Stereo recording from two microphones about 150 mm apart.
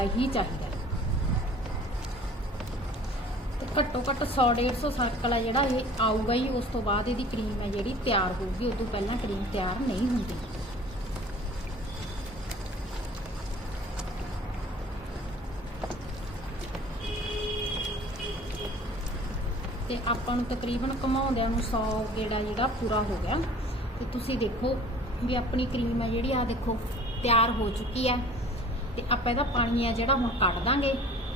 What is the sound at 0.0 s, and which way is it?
A woman's voice, 40° left (ahead or behind).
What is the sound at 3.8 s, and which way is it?
A woman's voice, 40° left (ahead or behind).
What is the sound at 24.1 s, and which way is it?
A woman's voice, 40° left (ahead or behind).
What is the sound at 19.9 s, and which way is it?
A woman's voice, 40° left (ahead or behind).